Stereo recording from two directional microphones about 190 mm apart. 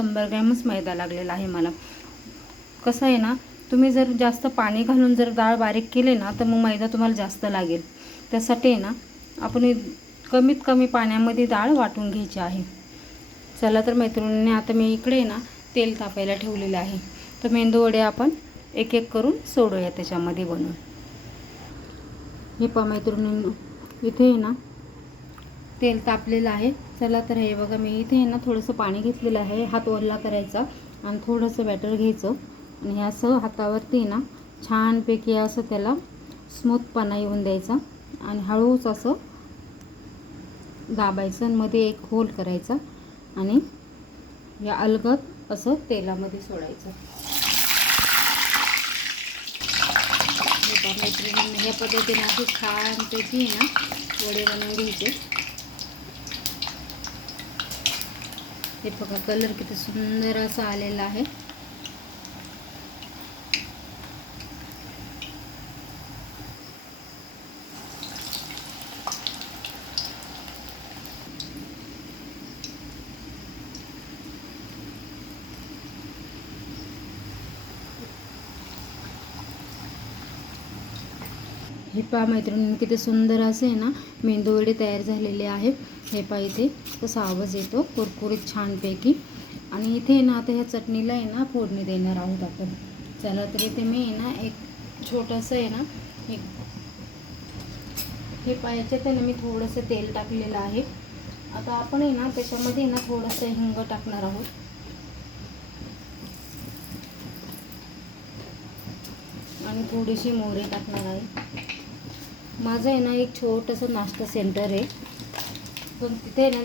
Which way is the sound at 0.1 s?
5° right (ahead or behind).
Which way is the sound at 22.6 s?
25° left (ahead or behind).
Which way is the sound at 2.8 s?
10° right (ahead or behind).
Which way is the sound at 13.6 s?
Centre (ahead or behind).